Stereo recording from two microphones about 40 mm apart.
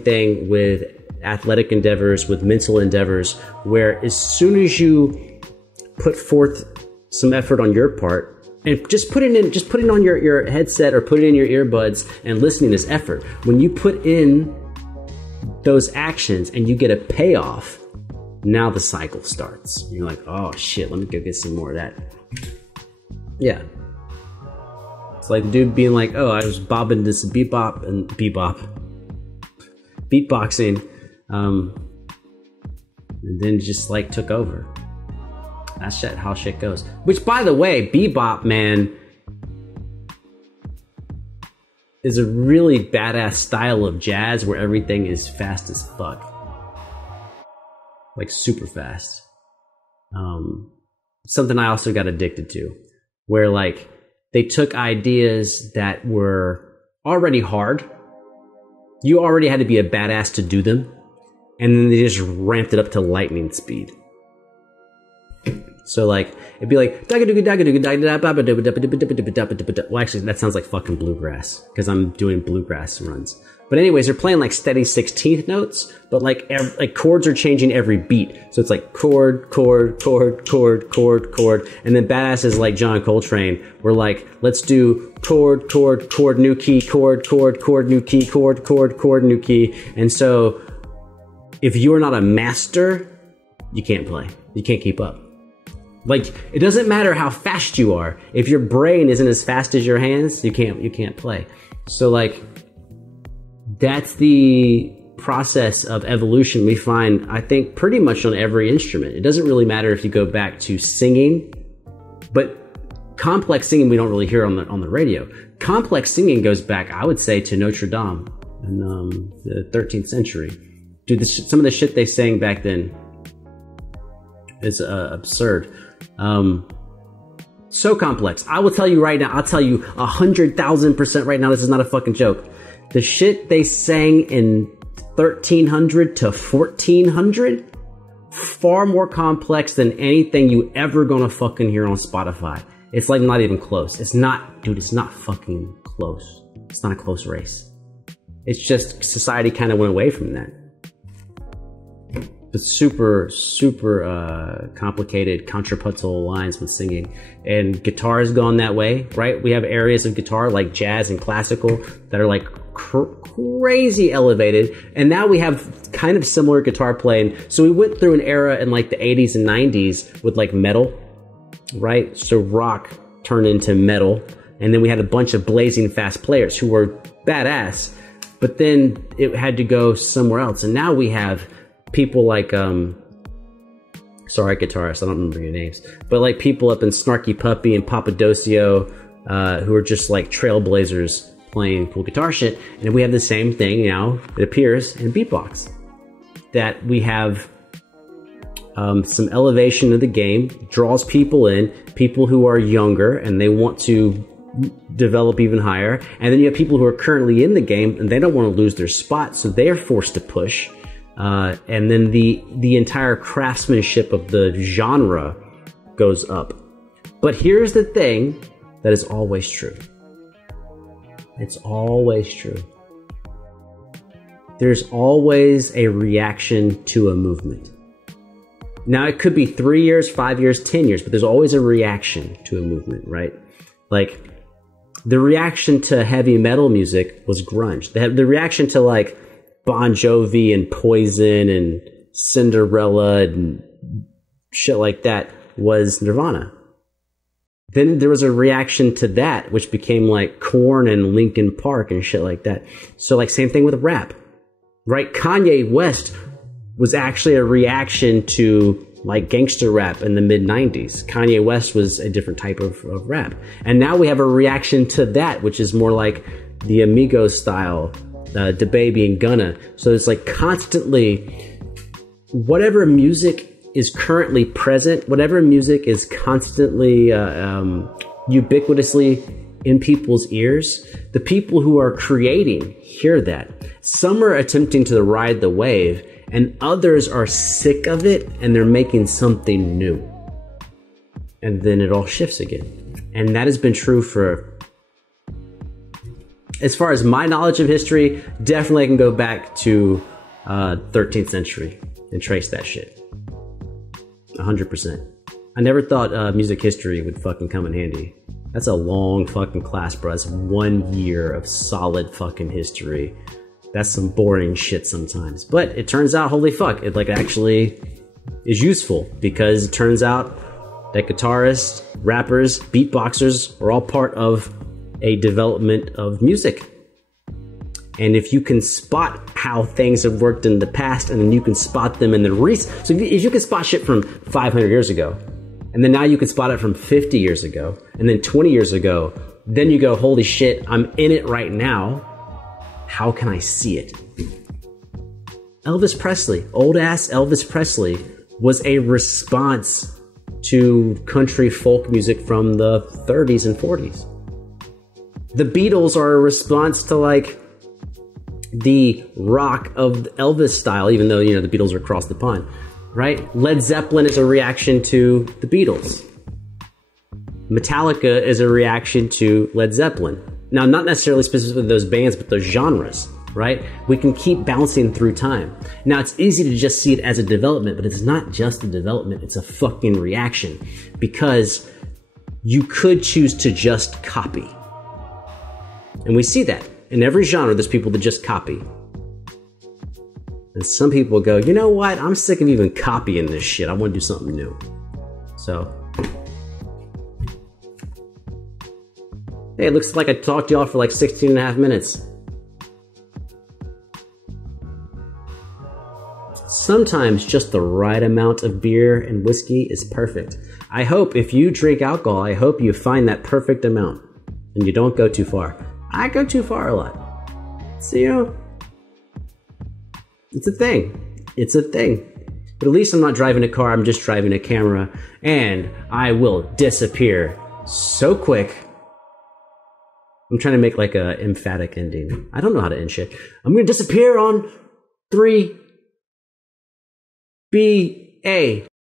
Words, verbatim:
thing with athletic endeavors, with mental endeavors, where as soon as you put forth some effort on your part, and just put it in, just put it on your, your headset or put it in your earbuds and listening is effort. When you put in those actions and you get a payoff, now the cycle starts. You're like, oh shit, let me go get some more of that. Yeah. It's like the dude being like, oh, I was bobbing this bebop and bebop, beatboxing, um, and then just like took over. That's shit, how shit goes. Which, by the way, bebop, man, is a really badass style of jazz where everything is fast as fuck. Like super fast. Um, something I also got addicted to, where like they took ideas that were already hard. You already had to be a badass to do them. And then they just ramped it up to lightning speed. So like, it'd be like, well, actually that sounds like fucking bluegrass, because I'm doing bluegrass runs. But anyways, they're playing like steady sixteenth notes, but like every, like chords are changing every beat. So it's like chord, chord, chord, chord, chord, chord. And then badasses like John Coltrane were like, let's do chord, chord, chord, new key, chord, chord, chord, new key, chord, chord, chord, new key. And so if you're not a master, you can't play. You can't keep up. Like, it doesn't matter how fast you are. If your brain isn't as fast as your hands, you can't you can't play. So like, that's the process of evolution we find, I think, pretty much on every instrument. It doesn't really matter if you go back to singing, but complex singing we don't really hear on the on the radio. Complex singing goes back, I would say, to Notre Dame in um, the thirteenth century. Dude, this, some of the shit they sang back then is uh, absurd. Um, so complex. I will tell you right now, I'll tell you a hundred thousand percent right now, this is not a fucking joke. The shit they sang in thirteen hundred to fourteen hundred, far more complex than anything you ever gonna fucking hear on Spotify. It's like not even close. It's not, dude, it's not fucking close. It's not a close race. It's just society kind of went away from that. But super, super uh, complicated contrapuntal lines with singing. And guitar has gone that way, right? We have areas of guitar like jazz and classical that are like cr crazy elevated. And now we have kind of similar guitar playing. So we went through an era in like the eighties and nineties with like metal, right? So rock turned into metal. And then we had a bunch of blazing fast players who were badass. But then it had to go somewhere else. And now we have people like, um, sorry, guitarists, I don't remember your names, but like people up in Snarky Puppy and Papadosio, uh, who are just like trailblazers playing cool guitar shit. And we have the same thing now, it appears, in beatbox. That we have um, some elevation of the game, draws people in, people who are younger and they want to develop even higher. And then you have people who are currently in the game and they don't want to lose their spot, so they're forced to push. Uh, and then the the entire craftsmanship of the genre goes up. But here's the thing that is always true. It's always true. There's always a reaction to a movement. Now, it could be three years, five years, ten years, but there's always a reaction to a movement, right? Like, the reaction to heavy metal music was grunge. The, the reaction to like Bon Jovi and Poison and Cinderella and shit like that was Nirvana. Then there was a reaction to that, which became like Korn and Linkin Park and shit like that. So like same thing with rap, right? Kanye West was actually a reaction to like gangster rap in the mid nineties. Kanye West was a different type of, of rap. And now we have a reaction to that, which is more like the Amigos style, uh, DaBaby and Gunna. So it's like constantly, whatever music is currently present, whatever music is constantly uh, um, ubiquitously in people's ears, the people who are creating hear that. Some are attempting to ride the wave, and others are sick of it and they're making something new. And then it all shifts again. And that has been true for, as far as my knowledge of history, definitely I can go back to uh, thirteenth century and trace that shit. one hundred percent. I never thought uh, music history would fucking come in handy. That's a long fucking class, bro. That's one year of solid fucking history. That's some boring shit sometimes. But it turns out, holy fuck, it like actually is useful, because it turns out that guitarists, rappers, beatboxers are all part of a development of music. And if you can spot how things have worked in the past, and then you can spot them in the recent, so if you, if you can spot shit from five hundred years ago, and then now you can spot it from fifty years ago, and then twenty years ago, then you go, holy shit, I'm in it right now. How can I see it? Elvis Presley, old ass Elvis Presley, was a response to country folk music from the thirties and forties. The Beatles are a response to like the rock of Elvis style, even though, you know, the Beatles are across the pond, right? Led Zeppelin is a reaction to the Beatles. Metallica is a reaction to Led Zeppelin. Now, not necessarily specifically those bands, but those genres, right? We can keep bouncing through time. Now, it's easy to just see it as a development, but it's not just a development, it's a fucking reaction, because you could choose to just copy. And we see that. In every genre, there's people that just copy. And some people go, you know what? I'm sick of even copying this shit. I want to do something new. So, hey, it looks like I talked to y'all for like sixteen and a half minutes. Sometimes just the right amount of beer and whiskey is perfect. I hope if you drink alcohol, I hope you find that perfect amount and you don't go too far. I go too far a lot. So, you know, it's a thing. It's a thing. But at least I'm not driving a car, I'm just driving a camera, and I will disappear so quick. I'm trying to make like a emphatic ending. I don't know how to end shit. I'm gonna disappear on three, B, A.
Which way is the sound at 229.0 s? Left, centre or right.
Right.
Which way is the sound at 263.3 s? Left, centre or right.
Centre.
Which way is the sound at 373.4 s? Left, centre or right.
Centre.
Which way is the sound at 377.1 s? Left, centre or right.
Right.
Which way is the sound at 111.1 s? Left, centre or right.
Right.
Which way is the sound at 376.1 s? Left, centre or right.
Right.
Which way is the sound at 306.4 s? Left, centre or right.
Right.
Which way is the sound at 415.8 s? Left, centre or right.
Centre.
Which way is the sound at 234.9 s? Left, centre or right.
Right.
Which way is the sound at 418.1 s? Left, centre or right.
Centre.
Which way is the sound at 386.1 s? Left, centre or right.
Centre.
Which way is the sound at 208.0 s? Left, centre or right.
Right.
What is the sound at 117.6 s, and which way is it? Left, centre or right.
Speech, right.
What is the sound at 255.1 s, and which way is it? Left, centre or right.
Speech, right.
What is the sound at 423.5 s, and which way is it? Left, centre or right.
Speech, centre.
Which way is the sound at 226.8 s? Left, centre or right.
Right.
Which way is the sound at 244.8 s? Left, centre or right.
Right.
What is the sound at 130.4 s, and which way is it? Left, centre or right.
Speech, right.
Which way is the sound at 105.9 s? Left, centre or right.
Right.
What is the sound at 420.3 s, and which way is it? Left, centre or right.
Speech, right.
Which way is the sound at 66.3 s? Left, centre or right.
Centre.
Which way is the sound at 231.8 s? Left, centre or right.
Right.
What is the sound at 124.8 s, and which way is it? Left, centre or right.
Speech, right.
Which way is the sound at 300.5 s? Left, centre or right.
Centre.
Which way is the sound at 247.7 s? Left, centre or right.
Right.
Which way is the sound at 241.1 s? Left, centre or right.
Right.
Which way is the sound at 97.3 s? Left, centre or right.
Right.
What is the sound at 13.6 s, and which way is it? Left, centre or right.
Speech, right.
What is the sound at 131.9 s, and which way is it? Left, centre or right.
Speech, right.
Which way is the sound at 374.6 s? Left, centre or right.
Left.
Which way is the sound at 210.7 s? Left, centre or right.
Right.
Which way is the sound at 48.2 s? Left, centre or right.
Right.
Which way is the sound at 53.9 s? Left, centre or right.
Centre.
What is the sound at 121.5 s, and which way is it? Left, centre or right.
Speech, centre.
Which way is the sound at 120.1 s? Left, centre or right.
Right.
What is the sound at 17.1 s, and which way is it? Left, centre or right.
Speech, right.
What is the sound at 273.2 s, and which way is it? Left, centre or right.
Speech, right.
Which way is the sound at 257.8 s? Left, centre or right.
Right.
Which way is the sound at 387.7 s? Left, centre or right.
Centre.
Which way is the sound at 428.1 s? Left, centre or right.
Right.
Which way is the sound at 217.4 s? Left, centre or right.
Right.